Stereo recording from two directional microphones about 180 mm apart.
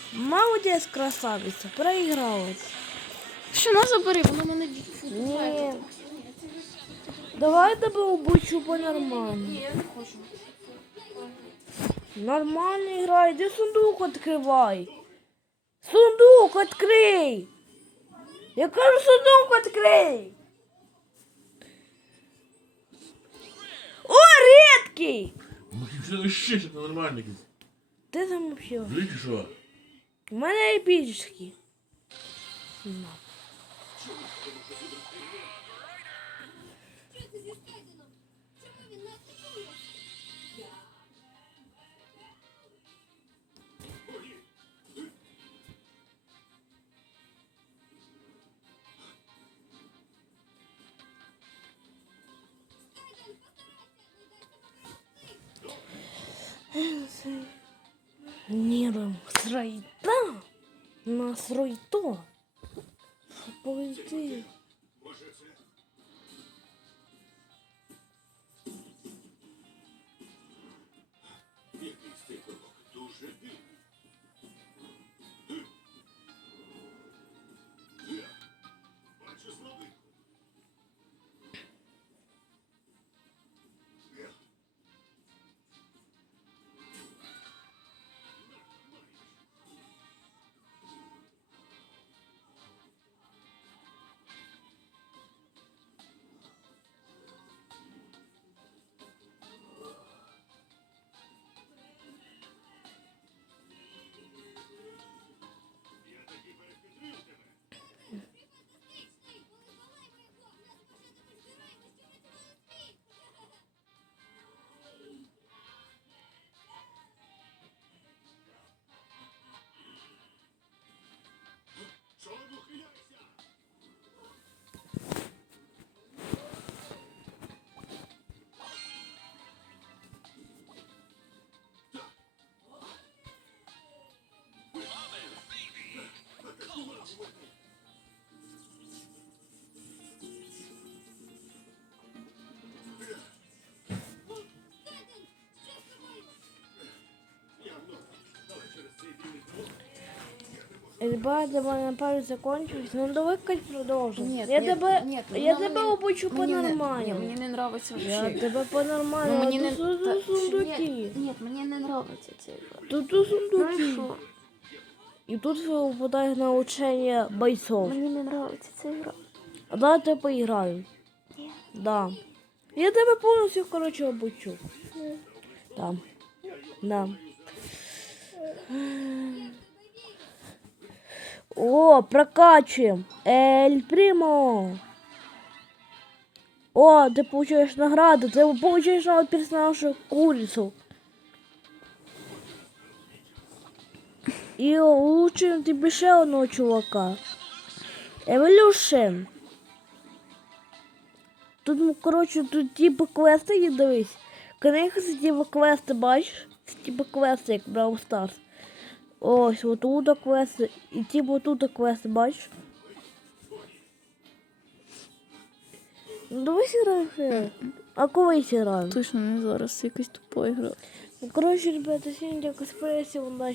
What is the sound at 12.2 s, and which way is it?
A woman's voice, centre (ahead or behind).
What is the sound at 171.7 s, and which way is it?
A woman's voice, centre (ahead or behind).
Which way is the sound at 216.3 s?
5° left (ahead or behind).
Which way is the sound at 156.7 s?
5° right (ahead or behind).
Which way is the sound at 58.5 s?
Centre (ahead or behind).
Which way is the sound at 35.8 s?
55° right (ahead or behind).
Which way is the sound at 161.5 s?
20° right (ahead or behind).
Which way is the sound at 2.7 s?
40° right (ahead or behind).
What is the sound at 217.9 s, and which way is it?
Speech, 5° left (ahead or behind).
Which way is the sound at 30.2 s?
Centre (ahead or behind).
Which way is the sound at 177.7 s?
5° right (ahead or behind).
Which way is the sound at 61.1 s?
Centre (ahead or behind).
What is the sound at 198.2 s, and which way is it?
A woman's voice, 10° right (ahead or behind).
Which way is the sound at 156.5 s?
15° right (ahead or behind).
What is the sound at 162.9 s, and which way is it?
Speech, 5° left (ahead or behind).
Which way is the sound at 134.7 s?
65° right (ahead or behind).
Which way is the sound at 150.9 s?
15° right (ahead or behind).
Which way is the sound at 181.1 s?
5° left (ahead or behind).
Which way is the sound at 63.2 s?
Centre (ahead or behind).